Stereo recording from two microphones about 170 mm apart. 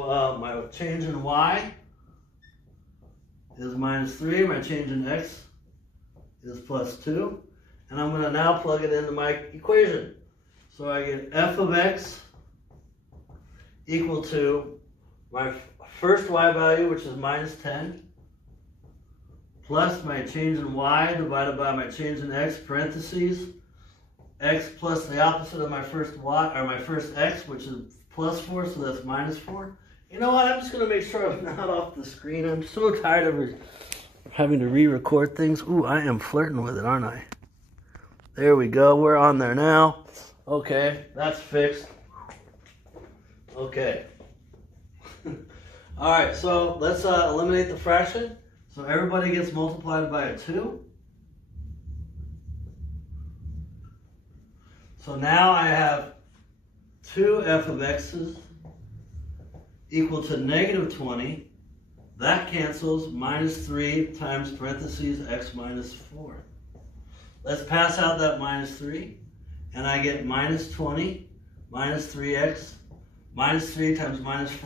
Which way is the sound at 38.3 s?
10° right (ahead or behind).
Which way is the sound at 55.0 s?
20° left (ahead or behind).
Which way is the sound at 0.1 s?
15° left (ahead or behind).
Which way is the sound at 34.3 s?
35° right (ahead or behind).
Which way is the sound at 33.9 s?
50° right (ahead or behind).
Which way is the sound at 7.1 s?
15° left (ahead or behind).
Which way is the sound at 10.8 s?
20° left (ahead or behind).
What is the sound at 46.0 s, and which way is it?
Speech, 20° left (ahead or behind).